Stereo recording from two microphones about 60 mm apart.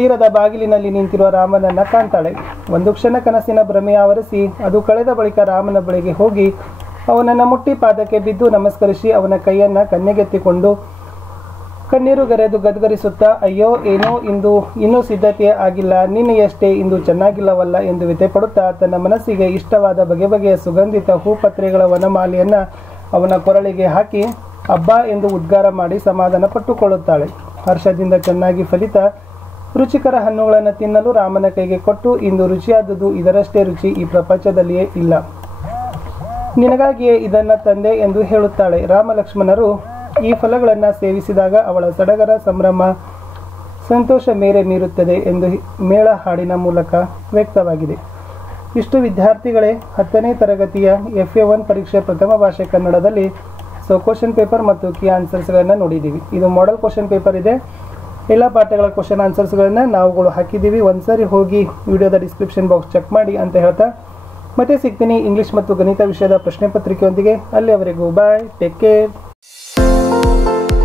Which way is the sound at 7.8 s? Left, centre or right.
Centre.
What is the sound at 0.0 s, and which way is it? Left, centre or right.
Speech, centre.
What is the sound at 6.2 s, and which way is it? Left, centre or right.
Speech, right.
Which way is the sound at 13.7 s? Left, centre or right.
Centre.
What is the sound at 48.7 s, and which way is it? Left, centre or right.
Speech, right.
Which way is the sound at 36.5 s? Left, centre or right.
Centre.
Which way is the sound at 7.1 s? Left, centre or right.
Centre.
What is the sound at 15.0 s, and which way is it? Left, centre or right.
Speech, centre.